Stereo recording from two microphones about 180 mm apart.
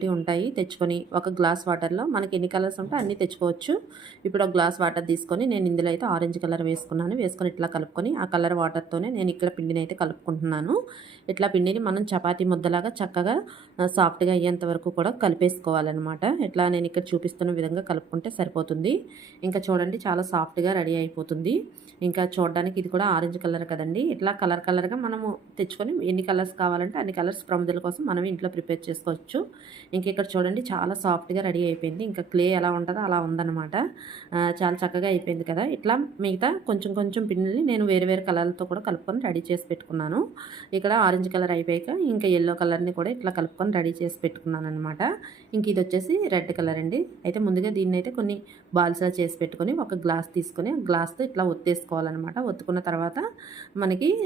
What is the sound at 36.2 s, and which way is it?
A woman's voice, 25° right (ahead or behind).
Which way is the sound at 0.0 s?
25° right (ahead or behind).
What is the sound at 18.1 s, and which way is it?
Speech, 30° right (ahead or behind).